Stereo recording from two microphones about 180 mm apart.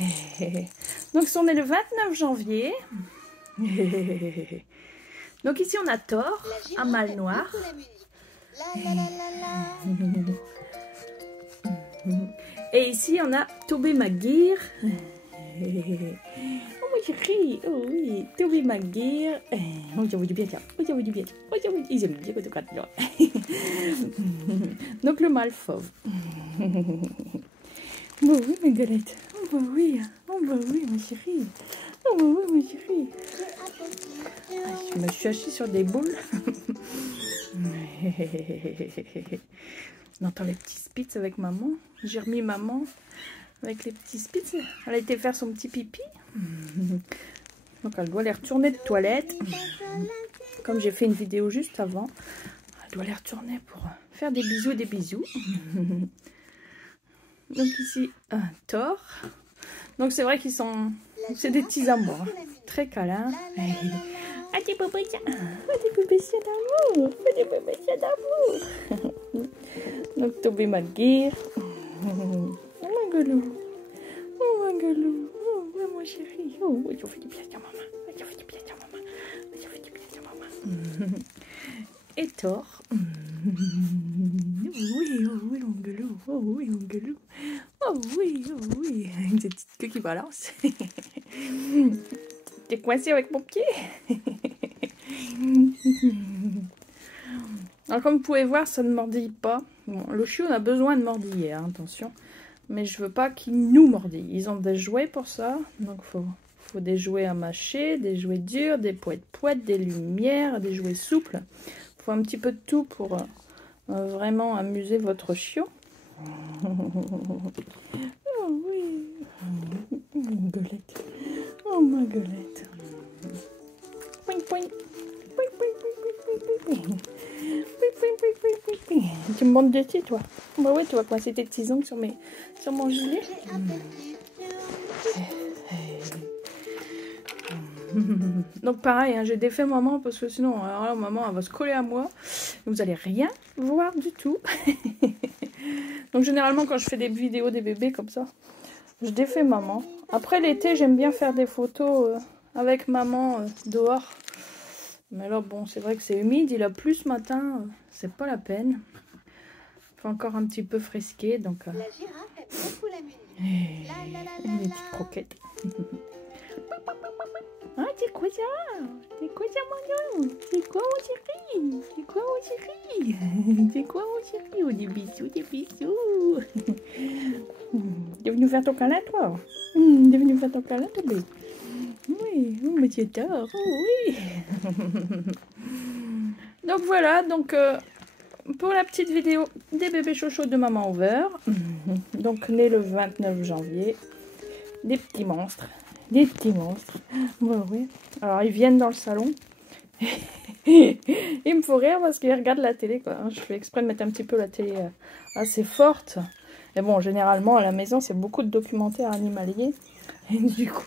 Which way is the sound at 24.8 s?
20° right (ahead or behind).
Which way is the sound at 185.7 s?
10° right (ahead or behind).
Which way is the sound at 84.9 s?
Centre (ahead or behind).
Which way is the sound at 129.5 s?
40° right (ahead or behind).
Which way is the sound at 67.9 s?
25° right (ahead or behind).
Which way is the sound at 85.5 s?
10° right (ahead or behind).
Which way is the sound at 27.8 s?
40° right (ahead or behind).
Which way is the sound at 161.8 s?
10° left (ahead or behind).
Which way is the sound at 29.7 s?
15° right (ahead or behind).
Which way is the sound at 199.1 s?
20° right (ahead or behind).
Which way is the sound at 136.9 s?
Centre (ahead or behind).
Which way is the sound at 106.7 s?
10° right (ahead or behind).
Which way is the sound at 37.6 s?
10° right (ahead or behind).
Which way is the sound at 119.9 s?
35° right (ahead or behind).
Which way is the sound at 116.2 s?
25° right (ahead or behind).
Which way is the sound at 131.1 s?
10° right (ahead or behind).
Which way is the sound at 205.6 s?
10° right (ahead or behind).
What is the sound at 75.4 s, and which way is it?
Music, 10° right (ahead or behind).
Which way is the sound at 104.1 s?
10° right (ahead or behind).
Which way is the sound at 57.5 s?
10° right (ahead or behind).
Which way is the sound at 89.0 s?
5° right (ahead or behind).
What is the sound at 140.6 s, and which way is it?
Speech, 10° right (ahead or behind).